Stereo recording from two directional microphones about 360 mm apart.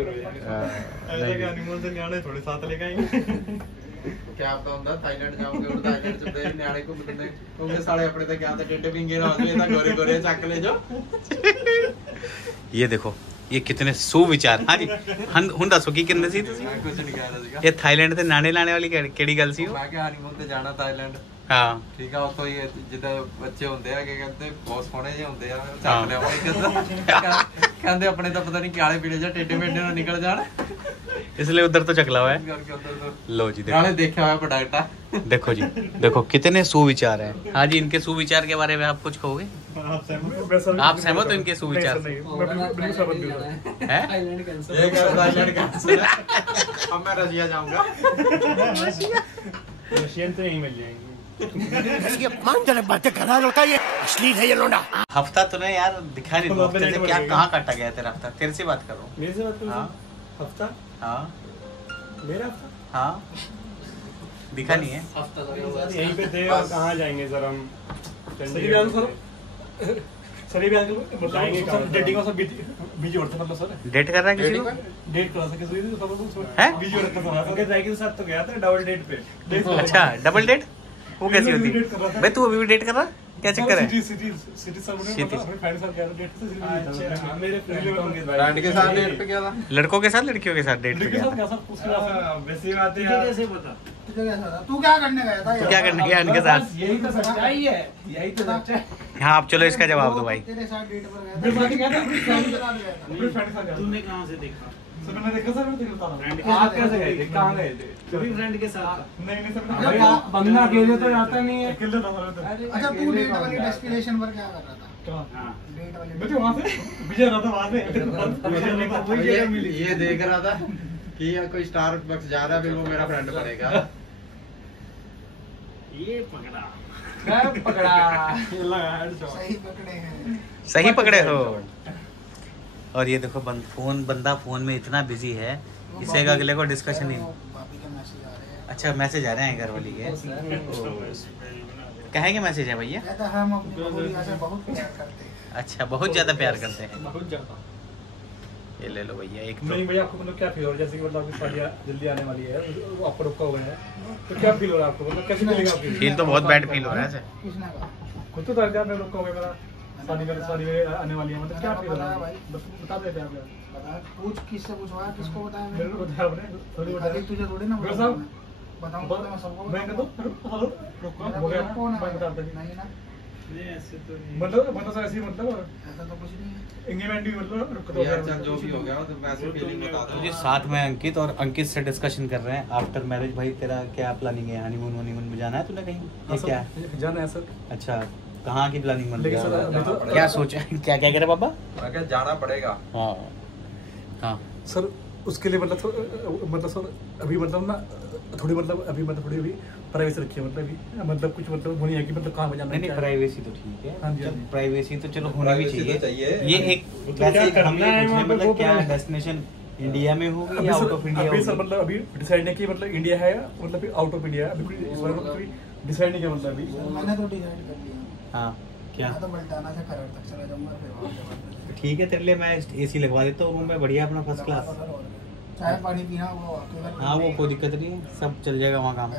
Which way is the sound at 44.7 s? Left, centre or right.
Centre.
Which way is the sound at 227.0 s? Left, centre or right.
Centre.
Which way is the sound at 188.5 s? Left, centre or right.
Centre.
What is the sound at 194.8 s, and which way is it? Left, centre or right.
Speech, centre.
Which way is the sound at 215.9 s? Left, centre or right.
Centre.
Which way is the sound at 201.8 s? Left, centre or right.
Centre.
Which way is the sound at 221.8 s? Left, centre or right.
Right.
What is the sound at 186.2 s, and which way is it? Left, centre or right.
A man's voice, centre.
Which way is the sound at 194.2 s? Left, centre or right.
Centre.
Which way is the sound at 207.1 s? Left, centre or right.
Left.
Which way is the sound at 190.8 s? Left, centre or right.
Centre.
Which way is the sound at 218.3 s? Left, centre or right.
Centre.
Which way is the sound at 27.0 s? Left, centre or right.
Centre.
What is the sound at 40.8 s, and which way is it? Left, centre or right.
A man's voice, centre.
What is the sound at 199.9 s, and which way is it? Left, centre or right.
Speech, centre.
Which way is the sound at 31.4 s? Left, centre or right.
Centre.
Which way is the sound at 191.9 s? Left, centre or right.
Centre.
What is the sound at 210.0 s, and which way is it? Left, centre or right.
Speech, centre.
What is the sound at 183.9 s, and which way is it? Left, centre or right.
A man's voice, centre.